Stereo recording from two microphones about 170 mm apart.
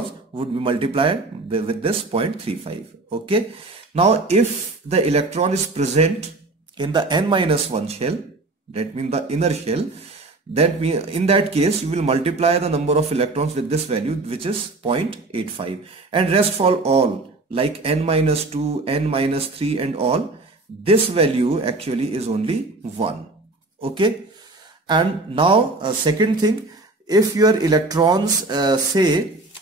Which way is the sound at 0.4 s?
30° right (ahead or behind).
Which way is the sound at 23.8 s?
30° right (ahead or behind).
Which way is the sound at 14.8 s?
30° right (ahead or behind).